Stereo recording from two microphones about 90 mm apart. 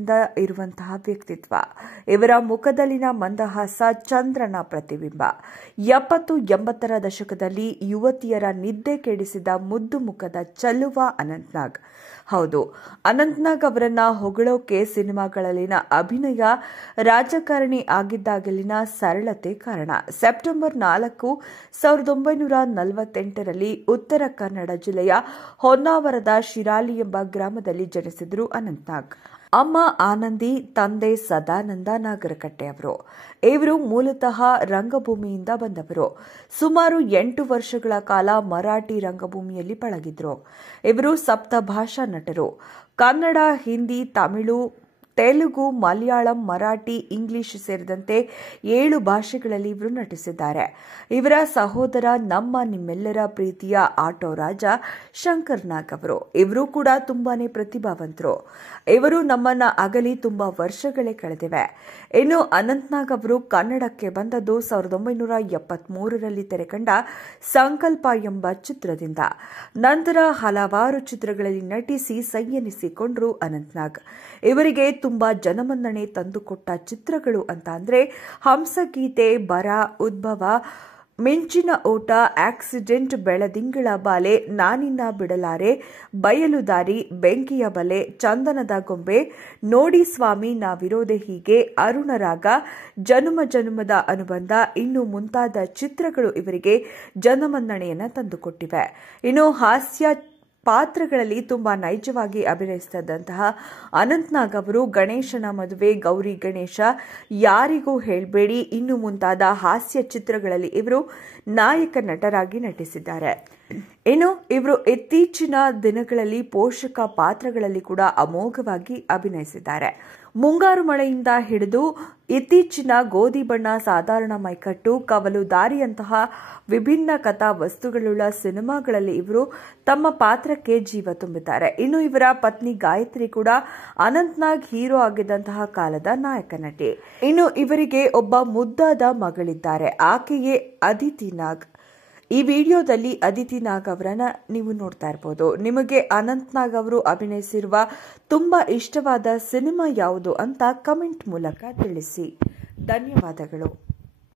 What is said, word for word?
ಇರುವಂತಹ ವ್ಯಕ್ತಿತ್ವ. ಇವರ ಮುಖದಲ್ಲಿನ ಮಂದಹಾಸ ಚಂದ್ರನ ಪ್ರತಿಬಿಂಬ. ಎಪ್ಪತ್ತು ಎಂಬತ್ತರ ದಶಕದಲ್ಲಿ ಯುವತಿಯರ ನಿದ್ದೆ ಕೆಡಿಸಿದ ಮುದ್ದು ಮುಖದ ಚೆಲುವ ಅನಂತ್ನಾಗ್. ಹೌದು, ಅನಂತ್ನಾಗ್ ಅವರನ್ನ ಹೊಗಳೋಕೆ ಸಿನಿಮಾಗಳಲ್ಲಿನ ಅಭಿನಯ, ರಾಜಕಾರಣಿ ಆಗಿದ್ದಾಗಲಿನ ಸರಳತೆ ಕಾರಣ. ಸೆಪ್ಟೆಂಬರ್ ನಾಲ್ಕು ಸಾವಿರದ ಒಂಬೈನೂರ ನಲವತ್ತೆಂಟರಲ್ಲಿ ಉತ್ತರ ಕನ್ನಡ ಜಿಲ್ಲೆಯ ಹೊನ್ನಾವರದ ಶಿರಾಲಿ ಎಂಬ ಗ್ರಾಮದಲ್ಲಿ ಜನಿಸಿದರು ಅನಂತ್ನಾಗ್. ಅಮ್ಮ ಆನಂದಿ, ತಂದೆ ಸದಾನಂದ ನಾಗರಕಟ್ಟೆ ಅವರು. ಇವರು ಮೂಲತಃ ರಂಗಭೂಮಿಯಿಂದ ಬಂದವರು. ಸುಮಾರು ಎಂಟು ವರ್ಷಗಳ ಕಾಲ ಮರಾಠಿ ರಂಗಭೂಮಿಯಲ್ಲಿ ಪಳಗಿದ್ರು. ಇವರು ಸಪ್ತಭಾಷಾ ನಟರು. ಕನ್ನಡ, ಹಿಂದಿ, ತಮಿಳು, ತೆಲುಗು, ಮಲಯಾಳಂ, ಮರಾಠಿ, ಇಂಗ್ಲಿಷ್ ಸೇರಿದಂತೆ ಏಳು ಭಾಷೆಗಳಲ್ಲಿ ಇವರು ನಟಿಸಿದ್ದಾರೆ. ಇವರ ಸಹೋದರ ನಮ್ಮ ನಿಮ್ಮೆಲ್ಲರ ಪ್ರೀತಿಯ ಆಟೋ ರಾಜ ಶಂಕರ್ ನಾಗ್ ಅವರು. ಇವರು ಕೂಡ ತುಂಬಾನೇ ಪ್ರತಿಭಾವಂತರು. ಇವರು ನಮ್ಮನ್ನ ಅಗಲಿ ತುಂಬಾ ವರ್ಷಗಳೇ ಕಳೆದಿವೆ. ಇನ್ನು ಅನಂತ್ನಾಗ್ ಅವರು ಕನ್ನಡಕ್ಕೆ ಬಂದದ್ದು ಸಾವಿರದ ಒಂಬೈನೂರ ಎಪ್ಪತ್ಮೂರರಲ್ಲಿ ತೆರೆಕಂಡ ಸಂಕಲ್ಪ ಎಂಬ ಚಿತ್ರದಿಂದ. ನಂತರ ಹಲವಾರು ಚಿತ್ರಗಳಲ್ಲಿ ನಟಿಸಿ ಸಂಯನಿಸಿಕೊಂಡ್ರು ಅನಂತ್ನಾಗ್. ಇವರಿಗೆ ತುಂಬಾ ಜನಮನ್ನಣೆ ತಂದುಕೊಟ್ಟ ಚಿತ್ರಗಳು ಅಂತ ಅಂದ್ರೆ ಹಂಸಗೀತೆ, ಬರ, ಉದ್ಭವ, ಮಿಂಚಿನ ಓಟ, ಆಕ್ಸಿಡೆಂಟ್, ಬೆಳದಿಂಗಳ ಬಾಲೆ, ನಾನಿನ್ನ ಬಿಡಲಾರೆ, ಬಯಲುದಾರಿ, ಬೆಂಕಿಯ ಬಲೆ, ಚಂದನದ ಗೊಂಬೆ, ನೋಡಿ ಸ್ವಾಮಿ ನಾವಿರೋದೆ ಹೀಗೆ, ಅರುಣರಾಗ, ಜನುಮ ಜನುಮದ ಅನುಬಂಧ, ಇನ್ನು ಮುಂತಾದ ಚಿತ್ರಗಳು ಇವರಿಗೆ ಜನಮನ್ನಣೆಯನ್ನ ತಂದುಕೊಟ್ಟಿವೆ. ಇನ್ನು ಹಾಸ್ಯ ಪಾತ್ರಗಳಲ್ಲಿ ತುಂಬಾ ನೈಜವಾಗಿ ಅಭಿನಯಿಸಿದಂತಹ ಅನಂತ್ನಾಗ್ ಅವರು ಗಣೇಶನ ಮದುವೆ, ಗೌರಿ ಗಣೇಶ, ಯಾರಿಗೂ ಹೇಳ್ಬೇಡಿ, ಇನ್ನು ಮುಂತಾದ ಹಾಸ್ಯ ಚಿತ್ರಗಳಲ್ಲಿ ಇವರು ನಾಯಕ ನಟರಾಗಿ ನಟಿಸಿದ್ದಾರೆ. ಇನ್ನು ಇವರು ಇತ್ತೀಚಿನ ದಿನಗಳಲ್ಲಿ ಪೋಷಕ ಪಾತ್ರಗಳಲ್ಲಿ ಕೂಡ ಅಮೋಘವಾಗಿ ಅಭಿನಯಿಸಿದ್ದಾರೆ. ಮುಂಗಾರು ಮಳೆಯಿಂದ ಹಿಡಿದು ಇತ್ತೀಚಿನ ಗೋಧಿ ಬಣ್ಣ, ಸಾಧಾರಣ ಮೈಕಟ್ಟು, ಕವಲು ದಾರಿಯಂತಹ ವಿಭಿನ್ನ ಕಥಾ ವಸ್ತುಗಳುಳ್ಳ ಸಿನಿಮಾಗಳಲ್ಲಿ ಇವರು ತಮ್ಮ ಪಾತ್ರಕ್ಕೆ ಜೀವ ತುಂಬಿದ್ದಾರೆ. ಇನ್ನು ಇವರ ಪತ್ನಿ ಗಾಯತ್ರಿ ಕೂಡ ಅನಂತ್ನಾಗ್ ಹೀರೋ ಆಗಿದ್ದಂತಹ ಕಾಲದ ನಾಯಕ ನಟಿ. ಇನ್ನು ಇವರಿಗೆ ಒಬ್ಬ ಮುದ್ದಾದ ಮಗಳಿದ್ದಾರೆ. ಆಕೆಯೇ ಅದಿತಿ ನಾಗ್. ಈ ವಿಡಿಯೋದಲ್ಲಿ ಅದಿತಿ ನಾಗ್ ಅವರನ್ನ ನೀವು ನೋಡ್ತಾ ಇರಬಹುದು. ನಿಮಗೆ ಅನಂತ್ನಾಗ್ ಅವರು ಅಭಿನಯಿಸಿರುವ ತುಂಬಾ ಇಷ್ಟವಾದ ಸಿನಿಮಾ ಯಾವುದು ಅಂತ ಕಮೆಂಟ್ ಮೂಲಕ ತಿಳಿಸಿ. ಧನ್ಯವಾದಗಳು.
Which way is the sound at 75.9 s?
5° right (ahead or behind).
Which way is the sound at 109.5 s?
25° left (ahead or behind).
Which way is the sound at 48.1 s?
Centre (ahead or behind).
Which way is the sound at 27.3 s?
40° left (ahead or behind).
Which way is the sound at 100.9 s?
20° left (ahead or behind).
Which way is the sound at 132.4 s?
25° right (ahead or behind).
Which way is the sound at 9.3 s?
25° left (ahead or behind).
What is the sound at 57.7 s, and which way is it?
A woman's voice, centre (ahead or behind).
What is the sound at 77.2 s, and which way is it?
Speech, 25° left (ahead or behind).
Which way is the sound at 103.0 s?
30° left (ahead or behind).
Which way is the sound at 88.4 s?
25° left (ahead or behind).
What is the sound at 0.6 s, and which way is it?
Speech, 20° right (ahead or behind).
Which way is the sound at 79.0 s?
25° left (ahead or behind).